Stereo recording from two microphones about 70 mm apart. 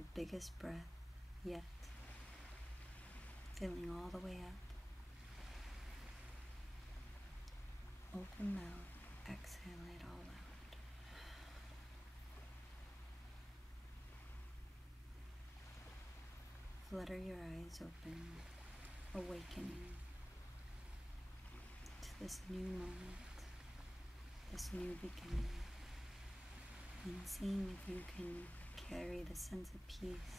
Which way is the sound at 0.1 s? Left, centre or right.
Centre.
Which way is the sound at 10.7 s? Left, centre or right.
Centre.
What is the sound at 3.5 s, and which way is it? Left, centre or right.
Speech, centre.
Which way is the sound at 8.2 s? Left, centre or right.
Left.